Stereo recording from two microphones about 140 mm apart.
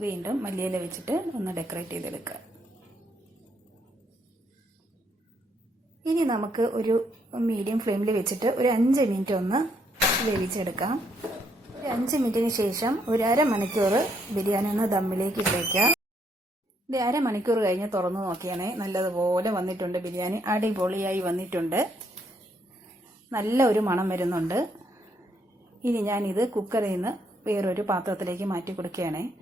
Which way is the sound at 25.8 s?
20° right (ahead or behind).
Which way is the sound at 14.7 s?
25° right (ahead or behind).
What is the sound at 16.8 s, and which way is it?
A woman's voice, 25° right (ahead or behind).